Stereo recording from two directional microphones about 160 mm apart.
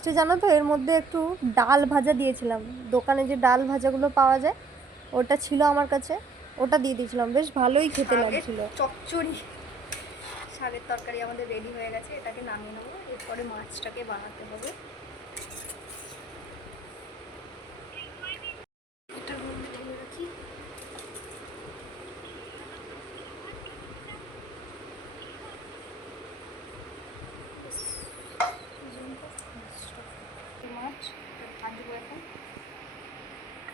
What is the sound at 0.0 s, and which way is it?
A woman's voice, 20° right (ahead or behind).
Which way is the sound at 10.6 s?
90° left.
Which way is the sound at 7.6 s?
40° right (ahead or behind).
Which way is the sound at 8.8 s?
90° left.